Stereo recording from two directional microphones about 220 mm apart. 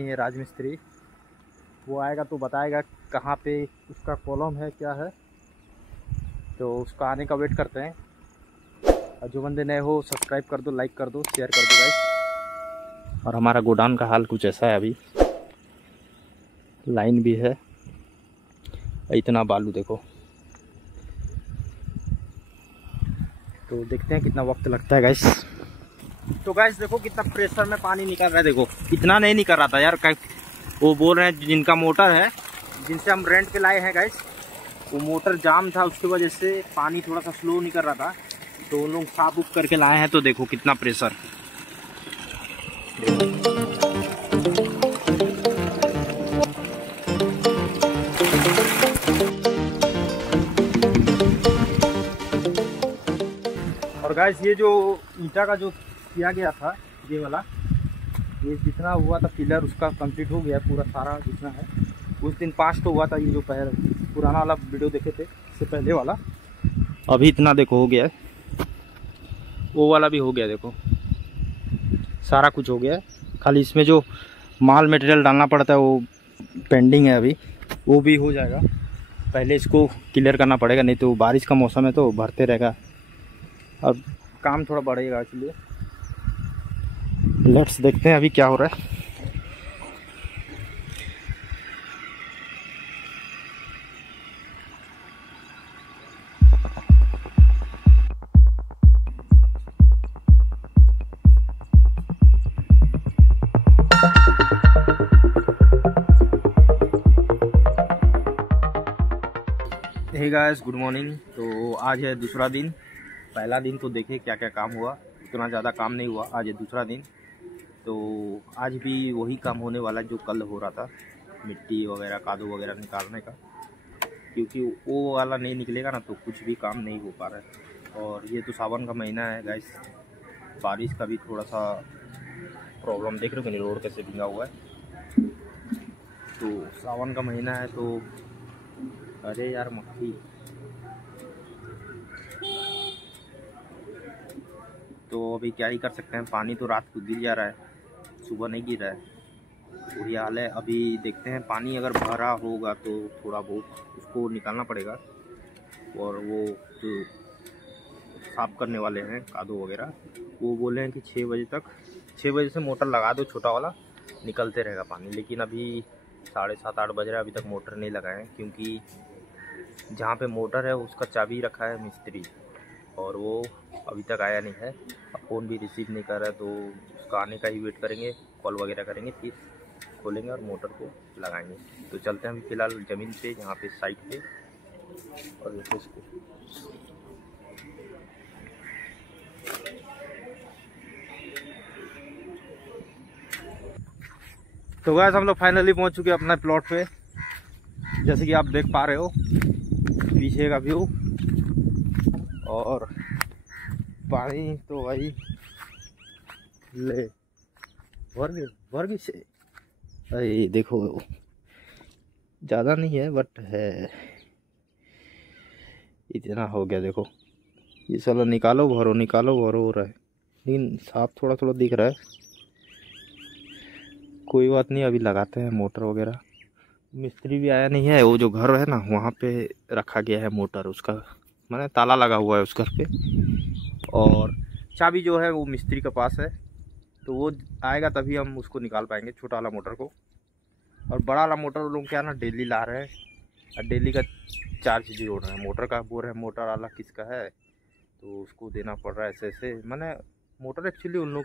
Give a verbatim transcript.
ये राजमिस्त्री वो आएगा तो बताएगा कहाँ पे उसका कॉलम है क्या है, तो उसका आने का वेट करते हैं। और जो बंदे नए हो सब्सक्राइब कर दो, लाइक कर दो, शेयर कर दो गाइस। और हमारा गोडाउन का हाल कुछ ऐसा है, अभी लाइन भी है, इतना बालू देखो। तो देखते हैं कितना वक्त लगता है गाइस। तो गाइस देखो कितना प्रेशर में पानी निकल रहा है, देखो इतना नहीं निकल रहा था यार। वो बोल रहे हैं जिनका मोटर है, जिनसे हम रेंट पे लाए हैं गाइस, वो मोटर जाम था, उसकी वजह से पानी थोड़ा सा स्लो निकल रहा था, तो उन लोग साफ उफ करके लाए हैं। तो देखो कितना प्रेशर, और गाइस ये जो ईंटा का जो किया गया था ये वाला, ये जितना हुआ था पिलर उसका कंप्लीट हो गया पूरा सारा जितना है। उस दिन पाँच तो हुआ था, ये जो पहले पुराना वाला वीडियो देखे थे इससे पहले वाला, अभी इतना देखो हो गया है। वो वाला भी हो गया, देखो सारा कुछ हो गया है। खाली इसमें जो माल मटेरियल डालना पड़ता है वो पेंडिंग है अभी, वो भी हो जाएगा। पहले इसको क्लियर करना पड़ेगा, नहीं तो बारिश का मौसम है तो भरते रहेगा, अब काम थोड़ा बढ़ेगा। इसलिए लेट्स देखते हैं अभी क्या हो रहा है। Hey guys, good morning. तो आज है दूसरा दिन। पहला दिन तो देखे क्या क्या काम हुआ, इतना ज़्यादा काम नहीं हुआ। आज है दूसरा दिन, तो आज भी वही काम होने वाला जो कल हो रहा था, मिट्टी वगैरह कादो वगैरह निकालने का, क्योंकि वो वाला नहीं निकलेगा ना तो कुछ भी काम नहीं हो पा रहा है। और ये तो सावन का महीना है गाइस, बारिश का भी थोड़ा सा प्रॉब्लम देख रहे हो कि नहीं, रोड कैसे भींगा हुआ है। तो सावन का महीना है तो अरे यार मक्खी, तो अभी क्या ही कर सकते हैं। पानी तो रात को गिर जा रहा है, सुबह नहीं गिर रहा है, वही हाल है। अभी देखते हैं पानी अगर भरा होगा तो थोड़ा बहुत उसको निकालना पड़ेगा। और वो जो साफ करने वाले हैं कादो वगैरह, वो बोले हैं कि छः बजे तक, छः बजे से मोटर लगा दो छोटा वाला, निकलते रहेगा पानी। लेकिन अभी साढ़े सात आठ बज रहा है, अभी तक मोटर नहीं लगाए, क्योंकि जहाँ पे मोटर है उसका चाबी रखा है मिस्त्री, और वो अभी तक आया नहीं है। फ़ोन भी रिसीव नहीं कर रहा है, तो उसका आने का ही वेट करेंगे, कॉल वगैरह करेंगे, फिर खोलेंगे और मोटर को लगाएंगे। तो चलते हैं अभी फ़िलहाल ज़मीन पे, यहाँ पे साइड पे, और देखो इसको तो गाइस हम लोग फाइनली पहुँच चुके हैं अपने प्लॉट पे। जैसे कि आप देख पा रहे हो पीछे का व्यू, और पानी तो भाई ले भर गए भर गए से, अरे देखो ज़्यादा नहीं है बट है, इतना हो गया। देखो ये साला निकालो भरो निकालो भरो हो रहा है, लेकिन साफ थोड़ा थोड़ा दिख रहा है। कोई बात नहीं, अभी लगाते हैं मोटर वगैरह। मिस्त्री भी आया नहीं है, वो जो घर है ना वहाँ पे रखा गया है मोटर, उसका माने ताला लगा हुआ है उस घर पे, और चाबी जो है वो मिस्त्री के पास है। तो वो आएगा तभी हम उसको निकाल पाएंगे, छोटा वाला मोटर को। और बड़ा वाला मोटर वो लोग क्या ना डेली ला रहे हैं, और डेली का चार्ज जोड़ रहे हैं। मोटर का बोल रहे हैं मोटर वाला किसका है, तो उसको देना पड़ रहा है ऐसे ऐसे। मैंने मोटर एक्चुअली उन लोग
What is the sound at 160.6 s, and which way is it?
Speech, 15° left (ahead or behind).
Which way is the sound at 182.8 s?
10° left (ahead or behind).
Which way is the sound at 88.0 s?
10° left (ahead or behind).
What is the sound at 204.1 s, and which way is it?
Speech, 10° left (ahead or behind).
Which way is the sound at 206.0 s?
10° right (ahead or behind).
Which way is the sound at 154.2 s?
10° left (ahead or behind).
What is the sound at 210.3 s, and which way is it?
Speech, 20° right (ahead or behind).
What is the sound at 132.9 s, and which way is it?
Speech, 15° left (ahead or behind).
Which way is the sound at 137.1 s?
15° left (ahead or behind).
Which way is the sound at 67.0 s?
30° right (ahead or behind).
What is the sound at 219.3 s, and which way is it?
Speech, 40° right (ahead or behind).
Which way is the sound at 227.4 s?
40° right (ahead or behind).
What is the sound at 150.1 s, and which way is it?
Speech, 10° left (ahead or behind).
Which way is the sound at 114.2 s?
15° left (ahead or behind).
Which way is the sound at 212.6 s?
30° right (ahead or behind).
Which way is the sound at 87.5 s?
25° left (ahead or behind).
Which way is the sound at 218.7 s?
30° right (ahead or behind).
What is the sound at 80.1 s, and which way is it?
Speech, 5° right (ahead or behind).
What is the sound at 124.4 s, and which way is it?
Speech, 20° left (ahead or behind).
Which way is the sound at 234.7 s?
10° left (ahead or behind).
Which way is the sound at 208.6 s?
15° left (ahead or behind).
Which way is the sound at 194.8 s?
10° left (ahead or behind).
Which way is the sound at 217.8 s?
15° left (ahead or behind).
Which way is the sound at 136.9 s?
10° left (ahead or behind).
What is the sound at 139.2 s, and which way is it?
Speech, 15° left (ahead or behind).